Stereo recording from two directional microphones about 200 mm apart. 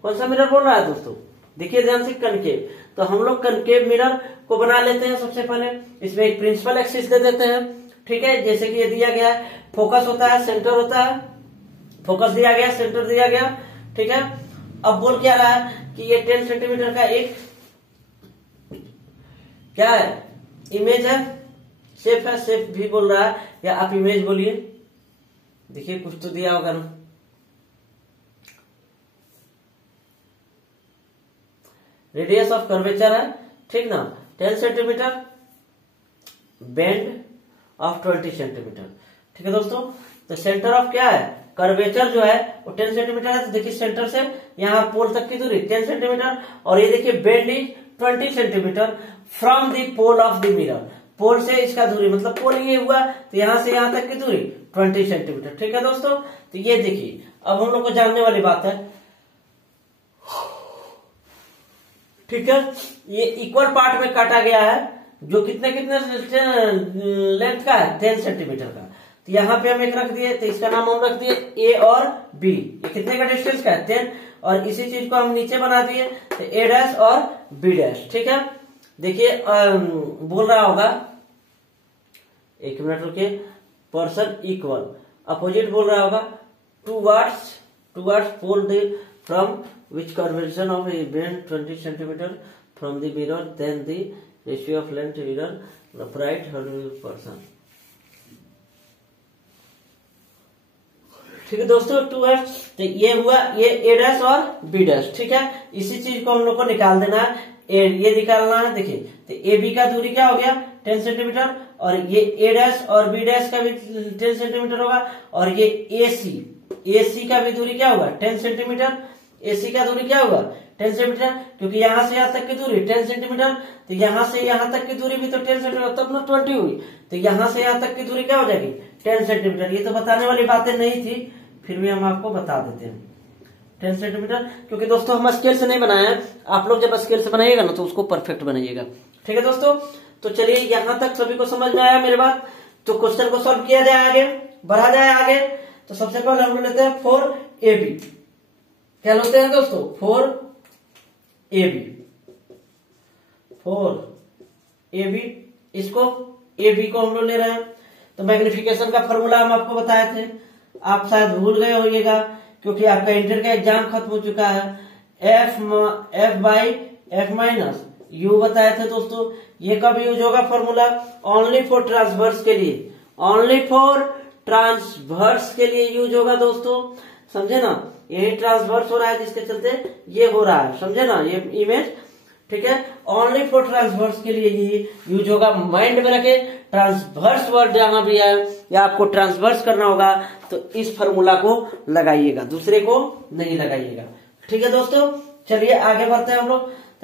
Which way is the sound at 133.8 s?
10° right (ahead or behind).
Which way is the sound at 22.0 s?
15° right (ahead or behind).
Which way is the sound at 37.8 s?
15° right (ahead or behind).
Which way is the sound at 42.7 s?
10° right (ahead or behind).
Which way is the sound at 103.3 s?
15° right (ahead or behind).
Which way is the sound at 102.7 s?
30° right (ahead or behind).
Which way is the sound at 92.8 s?
15° right (ahead or behind).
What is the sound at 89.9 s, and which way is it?
Speech, 10° right (ahead or behind).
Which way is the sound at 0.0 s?
10° right (ahead or behind).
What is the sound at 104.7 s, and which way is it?
Speech, 25° right (ahead or behind).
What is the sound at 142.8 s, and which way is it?
Speech, 10° right (ahead or behind).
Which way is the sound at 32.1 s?
15° right (ahead or behind).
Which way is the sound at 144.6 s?
15° right (ahead or behind).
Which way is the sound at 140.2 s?
15° right (ahead or behind).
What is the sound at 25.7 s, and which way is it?
Speech, 15° right (ahead or behind).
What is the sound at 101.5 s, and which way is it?
Speech, 15° right (ahead or behind).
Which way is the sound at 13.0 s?
10° right (ahead or behind).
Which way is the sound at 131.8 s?
10° right (ahead or behind).